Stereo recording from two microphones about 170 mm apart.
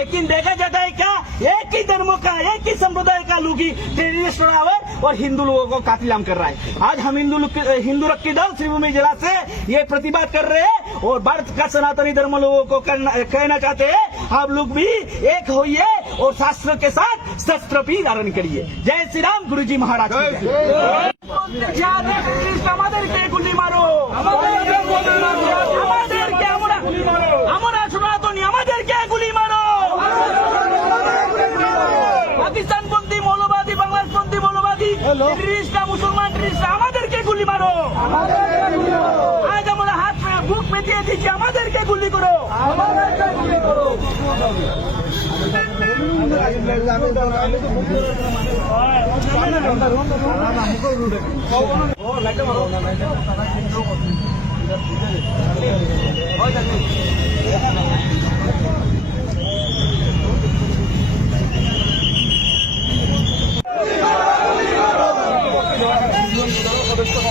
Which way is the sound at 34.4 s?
Centre (ahead or behind).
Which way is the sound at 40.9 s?
15° left (ahead or behind).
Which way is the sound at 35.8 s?
Centre (ahead or behind).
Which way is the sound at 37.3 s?
Centre (ahead or behind).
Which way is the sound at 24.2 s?
30° right (ahead or behind).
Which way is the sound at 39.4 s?
Centre (ahead or behind).